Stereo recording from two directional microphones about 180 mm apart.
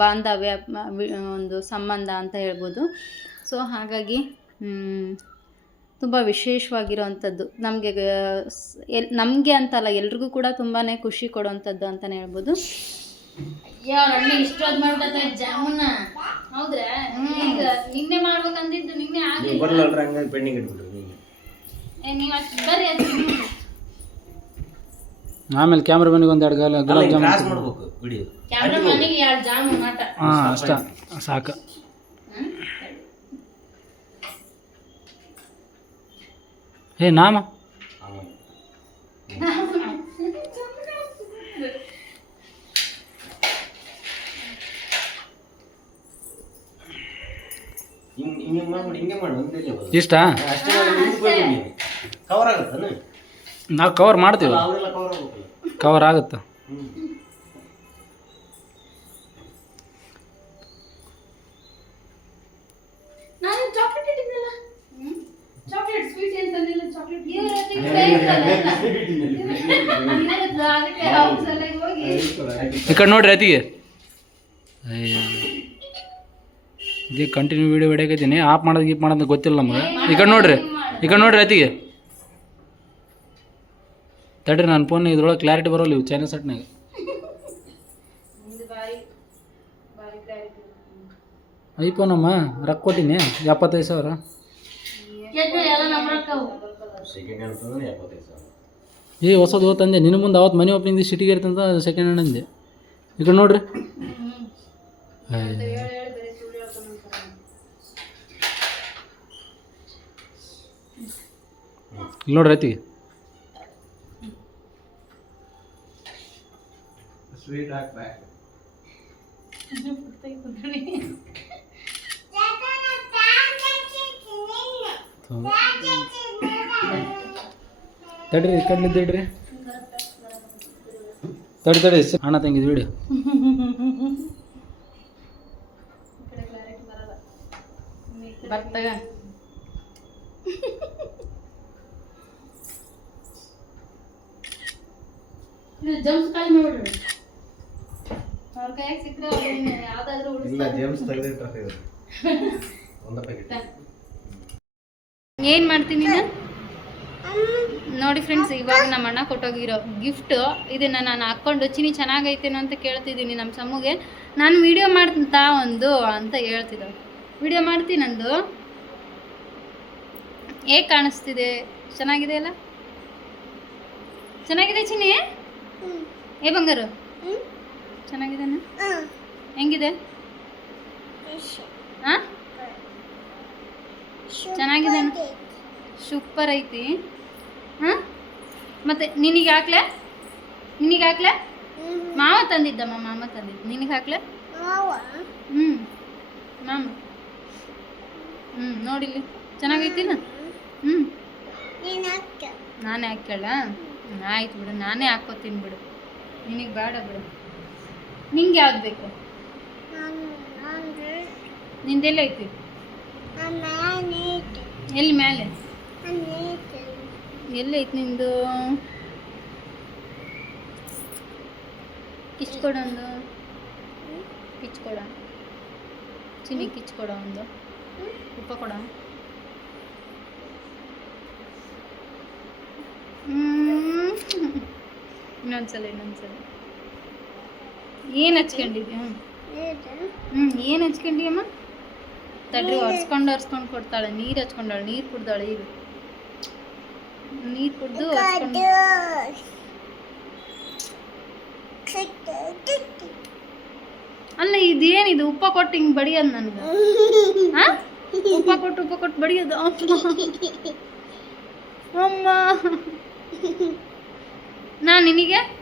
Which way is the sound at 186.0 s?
Centre (ahead or behind).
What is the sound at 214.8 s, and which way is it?
A woman's voice, centre (ahead or behind).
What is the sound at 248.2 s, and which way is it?
A child's voice, 15° right (ahead or behind).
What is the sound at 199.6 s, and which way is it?
A woman's voice, centre (ahead or behind).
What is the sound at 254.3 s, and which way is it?
A woman's voice, 5° right (ahead or behind).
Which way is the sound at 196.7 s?
5° right (ahead or behind).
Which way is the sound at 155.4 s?
Centre (ahead or behind).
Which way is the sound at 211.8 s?
Centre (ahead or behind).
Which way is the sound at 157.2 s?
25° right (ahead or behind).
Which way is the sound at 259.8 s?
25° right (ahead or behind).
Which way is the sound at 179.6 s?
5° left (ahead or behind).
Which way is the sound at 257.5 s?
5° left (ahead or behind).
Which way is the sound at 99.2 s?
30° left (ahead or behind).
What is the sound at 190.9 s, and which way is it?
A woman's voice, 5° left (ahead or behind).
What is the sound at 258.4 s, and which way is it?
A woman's voice, centre (ahead or behind).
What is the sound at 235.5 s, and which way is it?
A woman's voice, centre (ahead or behind).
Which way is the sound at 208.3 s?
15° left (ahead or behind).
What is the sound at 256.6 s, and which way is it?
Baby laughter, 20° right (ahead or behind).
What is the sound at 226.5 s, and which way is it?
A woman's voice, 5° right (ahead or behind).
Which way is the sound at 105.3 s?
20° left (ahead or behind).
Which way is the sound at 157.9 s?
5° right (ahead or behind).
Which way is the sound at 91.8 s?
20° left (ahead or behind).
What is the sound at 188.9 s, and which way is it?
A woman's voice, centre (ahead or behind).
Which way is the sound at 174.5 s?
Centre (ahead or behind).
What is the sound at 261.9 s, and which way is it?
A woman's voice, 5° left (ahead or behind).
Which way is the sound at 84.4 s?
5° right (ahead or behind).